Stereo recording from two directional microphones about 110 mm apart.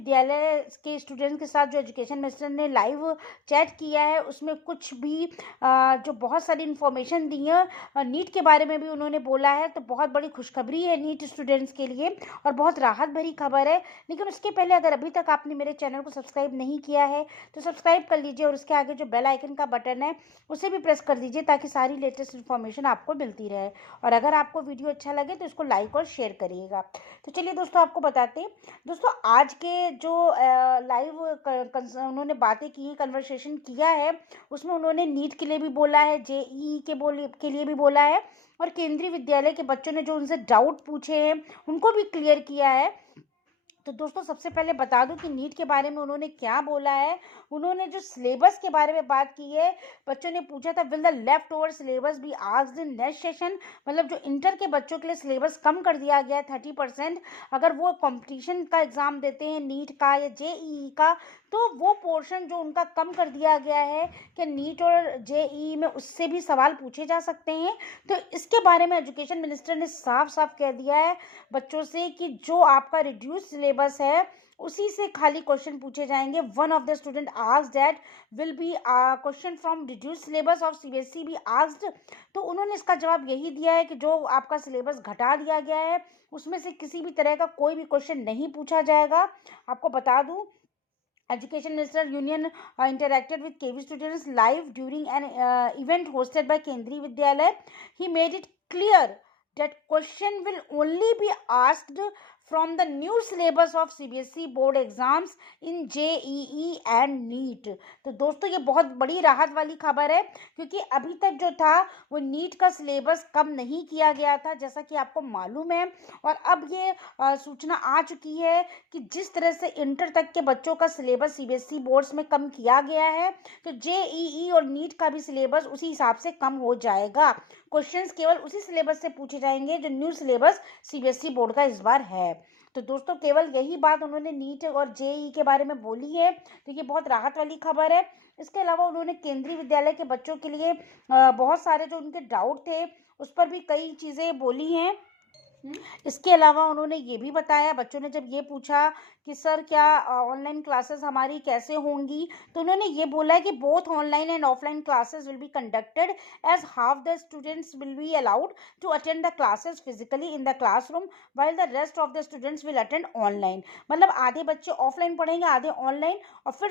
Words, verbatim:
विद्यालय के स्टूडेंट्स के साथ जो एजुकेशन मिनिस्टर ने लाइव चैट किया है उसमें कुछ भी जो बहुत सारी इन्फॉर्मेशन दी है, नीट के बारे में भी उन्होंने बोला है। तो बहुत बड़ी खुशखबरी है नीट स्टूडेंट्स के लिए और बहुत राहत भरी खबर है। लेकिन उसके पहले अगर अभी तक आपने मेरे चैनल को सब्सक्राइब नहीं किया है तो सब्सक्राइब कर लीजिए और उसके आगे जो बेल आइकन का बटन है उसे भी प्रेस कर दीजिए ताकि सारी लेटेस्ट इन्फॉर्मेशन आपको मिलती रहे। और अगर आपको वीडियो अच्छा लगे तो इसको लाइक और शेयर करिएगा। तो चलिए दोस्तों आपको बताते हैं। दोस्तों आज के जो लाइव उन्होंने बातें की, कन्वर्सेशन किया है, उसमें उन्होंने नीट के लिए भी बोला है, जेईई के बोले के लिए भी बोला है और केंद्रीय विद्यालय के बच्चों ने जो उनसे डाउट पूछे हैं उनको भी क्लियर किया है। तो दोस्तों सबसे पहले बता दूं कि नीट के बारे में उन्होंने क्या बोला है। उन्होंने जो सिलेबस के बारे में बात की है, बच्चों ने पूछा था will the left over syllabus be asked in next session, मतलब जो इंटर के बच्चों के लिए सिलेबस कम कर दिया गया है थर्टी परसेंट, अगर वो कंपटीशन का एग्ज़ाम देते हैं नीट का या जेईई का तो वो पोर्शन जो उनका कम कर दिया गया है कि नीट और जेईई में उससे भी सवाल पूछे जा सकते हैं। तो इसके बारे में एजुकेशन मिनिस्टर ने साफ साफ कह दिया है बच्चों से कि जो आपका रिड्यूस सिलेबस है उसी से खाली क्वेश्चन पूछे जाएंगे। One of the student asked that will be question from reduce syllabus of CBSE be asked. तो उन्होंने इसका जवाब यही दिया है कि जो आपका सिलेबस घटा दिया गया है उसमें से किसी भी तरह का कोई भी क्वेश्चन नहीं पूछा जाएगा। आपको बता दूं Education Minister Union uh, interacted with K V students live during an uh, event hosted by Kendriya Vidyalaya. He made it clear that question will only be asked from the new syllabus of C B S E board exams in J E E and NEET. तो दोस्तों ये बहुत बड़ी राहत वाली खबर है क्योंकि अभी तक जो था वो नीट का सिलेबस कम नहीं किया गया था जैसा कि आपको मालूम है। और अब ये आ, सूचना आ चुकी है कि जिस तरह से इंटर तक के बच्चों का syllabus C B S E boards में कम किया गया है तो जे ई ई और नीट का भी सिलेबस उसी हिसाब से कम हो जाएगा। क्वेश्चंस केवल उसी सिलेबस से पूछे जाएंगे जो new syllabus C B S E board का इस बार है। तो दोस्तों केवल यही बात उन्होंने नीट और जेईई के बारे में बोली है, तो ये बहुत राहत वाली खबर है। इसके अलावा उन्होंने केंद्रीय विद्यालय के बच्चों के लिए बहुत सारे जो उनके डाउट थे उस पर भी कई चीज़ें बोली हैं। इसके अलावा उन्होंने ये भी बताया, बच्चों ने जब ये पूछा कि सर क्या ऑनलाइन क्लासेस हमारी कैसे होंगी, तो उन्होंने ये बोला है कि both online and offline classes will be conducted as half the students will be allowed to attend the classes physically in the classroom while the rest of the students will attend online. मतलब आधे बच्चे offline पढ़ेंगे, आधे online, और फिर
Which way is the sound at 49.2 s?
40° left (ahead or behind).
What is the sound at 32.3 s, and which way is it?
A woman's voice, 45° left (ahead or behind).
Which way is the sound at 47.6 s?
30° left (ahead or behind).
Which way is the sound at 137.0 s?
65° left (ahead or behind).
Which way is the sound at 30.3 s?
50° left (ahead or behind).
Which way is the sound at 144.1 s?
55° left (ahead or behind).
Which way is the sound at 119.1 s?
50° left (ahead or behind).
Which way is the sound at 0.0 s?
45° left (ahead or behind).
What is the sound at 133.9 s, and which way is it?
A woman's voice, 30° left (ahead or behind).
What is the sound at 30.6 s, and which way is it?
A woman's voice, 30° left (ahead or behind).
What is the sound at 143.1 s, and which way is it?
Speech, 25° left (ahead or behind).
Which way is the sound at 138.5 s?
35° left (ahead or behind).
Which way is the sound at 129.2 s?
55° left (ahead or behind).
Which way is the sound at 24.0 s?
40° left (ahead or behind).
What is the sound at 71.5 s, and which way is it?
Speech, 40° left (ahead or behind).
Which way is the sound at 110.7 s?
55° left (ahead or behind).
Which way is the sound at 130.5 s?
50° left (ahead or behind).